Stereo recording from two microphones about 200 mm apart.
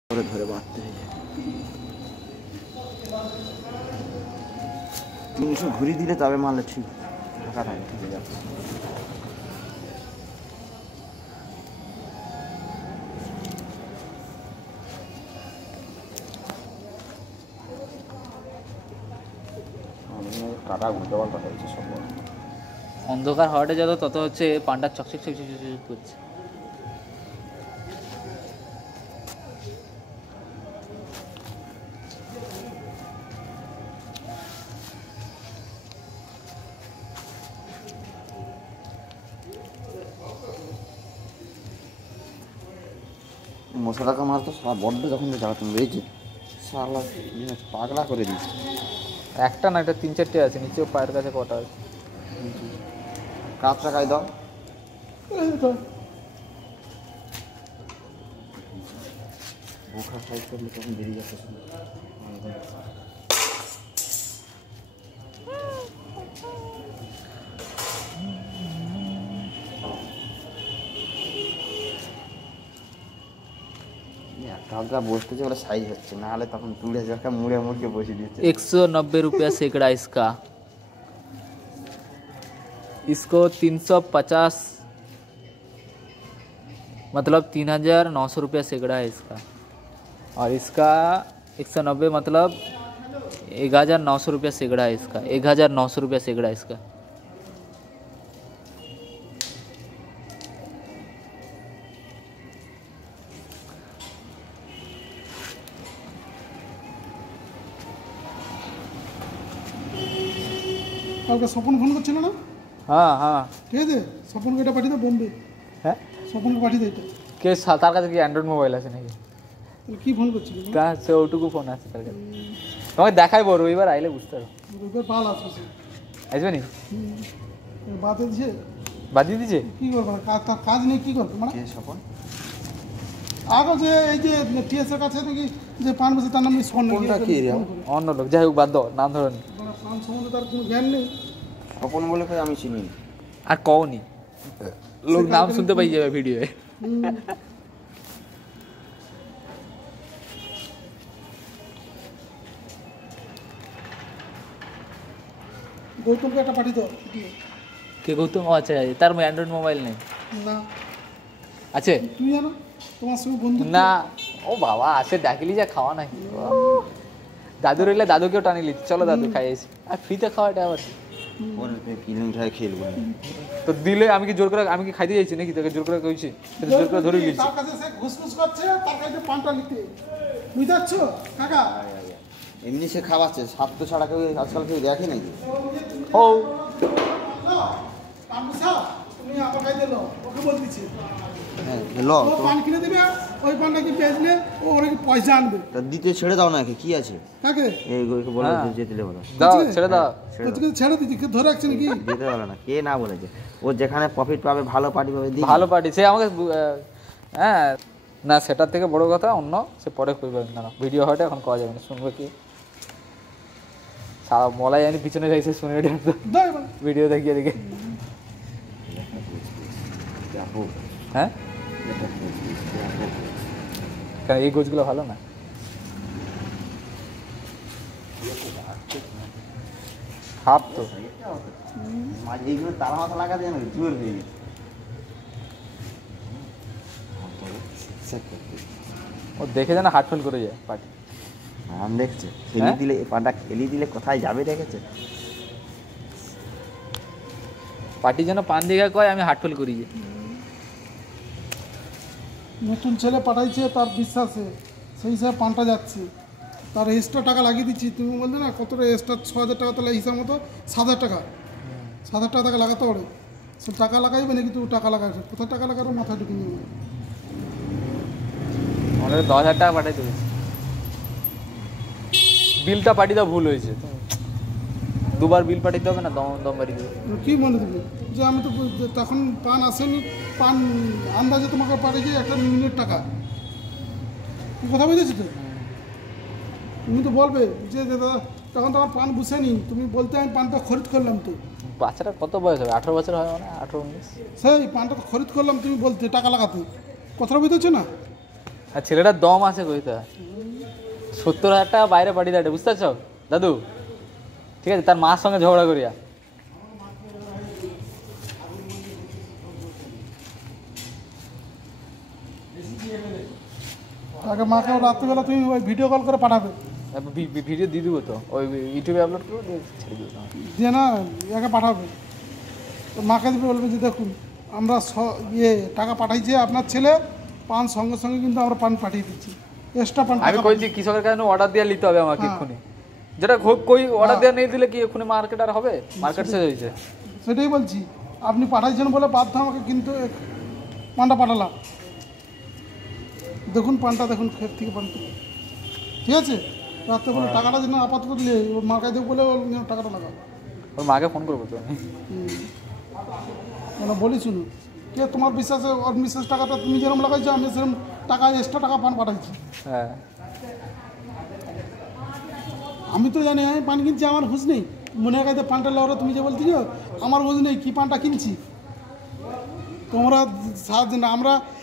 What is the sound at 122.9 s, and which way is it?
Speech, centre (ahead or behind).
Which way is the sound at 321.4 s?
10° left (ahead or behind).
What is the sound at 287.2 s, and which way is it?
A man's voice, 55° left (ahead or behind).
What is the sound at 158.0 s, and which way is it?
Speech, 5° right (ahead or behind).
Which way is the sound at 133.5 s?
30° left (ahead or behind).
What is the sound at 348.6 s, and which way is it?
A woman's voice, 35° left (ahead or behind).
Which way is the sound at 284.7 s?
45° left (ahead or behind).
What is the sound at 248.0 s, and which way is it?
Speech, centre (ahead or behind).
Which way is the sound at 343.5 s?
15° left (ahead or behind).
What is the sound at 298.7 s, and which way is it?
A man's voice, 5° right (ahead or behind).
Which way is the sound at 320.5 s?
5° right (ahead or behind).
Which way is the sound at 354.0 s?
30° left (ahead or behind).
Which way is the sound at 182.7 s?
50° left (ahead or behind).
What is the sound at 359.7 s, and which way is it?
Speech, 5° right (ahead or behind).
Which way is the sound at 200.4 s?
45° right (ahead or behind).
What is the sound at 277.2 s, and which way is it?
A woman's voice, 50° left (ahead or behind).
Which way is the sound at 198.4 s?
Centre (ahead or behind).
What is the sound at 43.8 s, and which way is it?
Speech, 15° right (ahead or behind).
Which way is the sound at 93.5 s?
5° right (ahead or behind).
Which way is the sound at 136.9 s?
30° right (ahead or behind).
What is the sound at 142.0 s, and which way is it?
Speech, centre (ahead or behind).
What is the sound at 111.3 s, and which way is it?
Speech, 40° left (ahead or behind).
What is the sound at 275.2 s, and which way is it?
Speech, centre (ahead or behind).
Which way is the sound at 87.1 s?
5° right (ahead or behind).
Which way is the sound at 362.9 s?
30° left (ahead or behind).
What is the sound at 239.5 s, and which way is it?
Speech, 10° right (ahead or behind).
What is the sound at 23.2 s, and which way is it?
A man's voice, 5° right (ahead or behind).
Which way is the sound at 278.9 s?
50° left (ahead or behind).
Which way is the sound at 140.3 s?
55° left (ahead or behind).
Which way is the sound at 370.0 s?
35° left (ahead or behind).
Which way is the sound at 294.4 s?
45° left (ahead or behind).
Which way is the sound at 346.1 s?
25° left (ahead or behind).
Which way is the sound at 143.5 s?
Centre (ahead or behind).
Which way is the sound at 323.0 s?
5° left (ahead or behind).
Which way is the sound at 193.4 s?
50° right (ahead or behind).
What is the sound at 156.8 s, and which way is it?
Speech, 45° left (ahead or behind).